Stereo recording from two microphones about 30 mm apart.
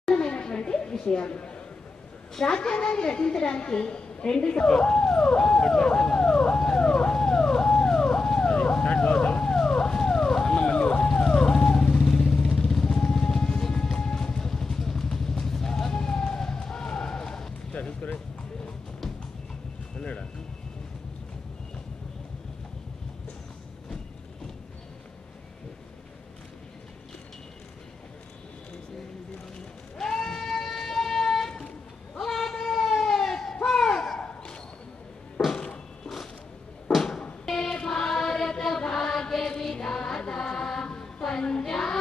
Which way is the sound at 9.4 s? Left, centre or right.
Left.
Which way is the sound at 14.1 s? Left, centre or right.
Left.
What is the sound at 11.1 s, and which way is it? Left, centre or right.
Whale vocalization, left.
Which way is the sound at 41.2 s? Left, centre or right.
Left.